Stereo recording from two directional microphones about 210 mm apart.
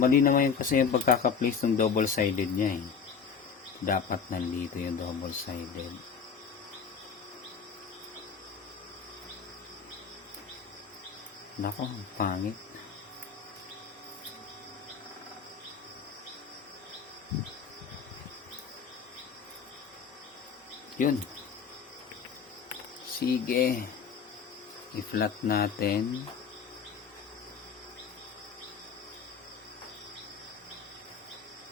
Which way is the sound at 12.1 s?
40° left (ahead or behind).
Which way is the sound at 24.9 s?
45° left (ahead or behind).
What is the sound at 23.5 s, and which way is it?
Speech, 45° left (ahead or behind).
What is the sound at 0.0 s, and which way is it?
Speech, 45° left (ahead or behind).